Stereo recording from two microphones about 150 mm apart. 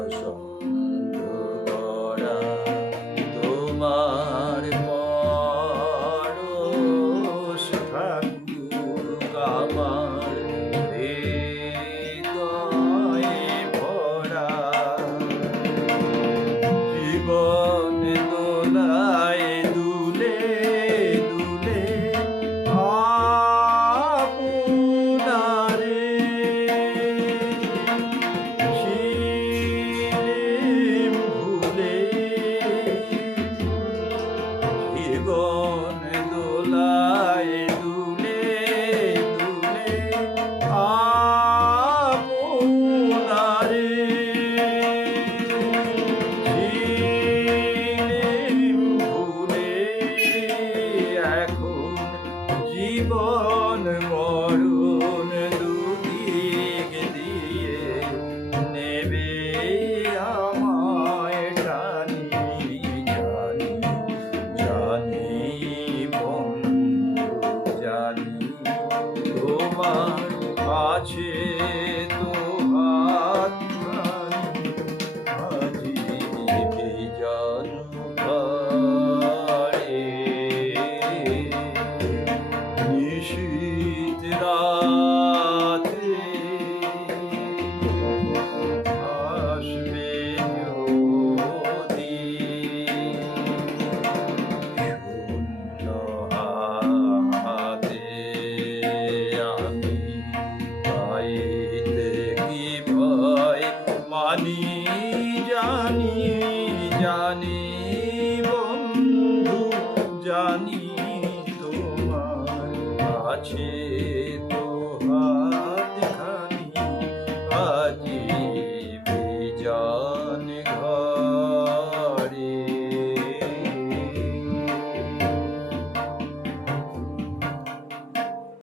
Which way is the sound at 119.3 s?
Centre (ahead or behind).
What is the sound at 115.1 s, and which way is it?
Music, centre (ahead or behind).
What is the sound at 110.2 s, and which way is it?
Music, centre (ahead or behind).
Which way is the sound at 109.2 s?
45° left (ahead or behind).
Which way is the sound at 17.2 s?
15° left (ahead or behind).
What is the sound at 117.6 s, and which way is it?
Music, centre (ahead or behind).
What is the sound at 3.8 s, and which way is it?
Music, centre (ahead or behind).